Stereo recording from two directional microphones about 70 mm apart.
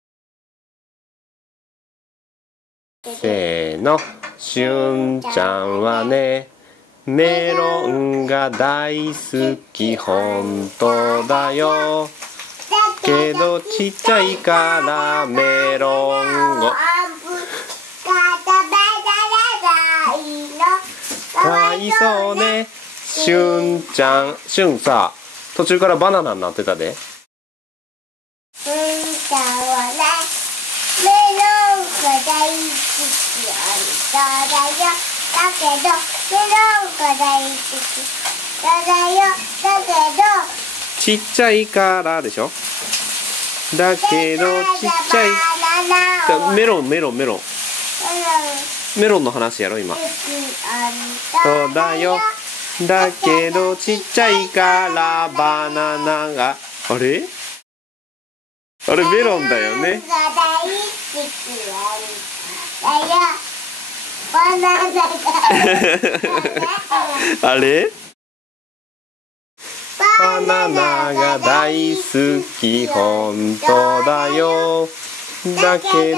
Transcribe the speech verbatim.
せーの、しゅんちゃんはね、メロンが大好き、ほんとだよ。けどちっちゃいからメロンをかわいそうね、しゅんちゃん。しゅんさ、途中からバナナになってたで。しゅんちゃんはね、メロンが大好き、ほんとだよ。だけどメロンが大好きだよ。だけどちっちゃいからでしょ。だけどちっちゃいメロンメロンメロンメロンの話やろ今。そうだよ。だけどちっちゃいからバナナがあれあれメロンだよね。あれバナナが大好き、ほんとだよ。だけど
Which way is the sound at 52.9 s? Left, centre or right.
Centre.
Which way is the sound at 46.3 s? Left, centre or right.
Centre.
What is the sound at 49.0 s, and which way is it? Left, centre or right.
Speech, centre.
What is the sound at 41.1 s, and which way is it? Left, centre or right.
Speech, centre.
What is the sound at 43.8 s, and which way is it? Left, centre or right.
Speech, centre.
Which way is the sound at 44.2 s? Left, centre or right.
Centre.